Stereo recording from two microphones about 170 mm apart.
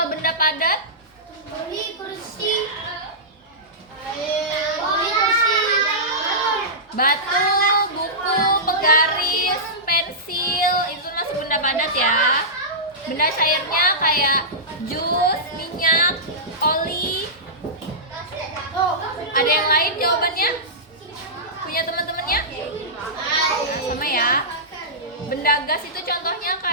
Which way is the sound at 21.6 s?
60° left (ahead or behind).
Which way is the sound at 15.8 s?
55° left (ahead or behind).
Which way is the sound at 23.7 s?
55° left (ahead or behind).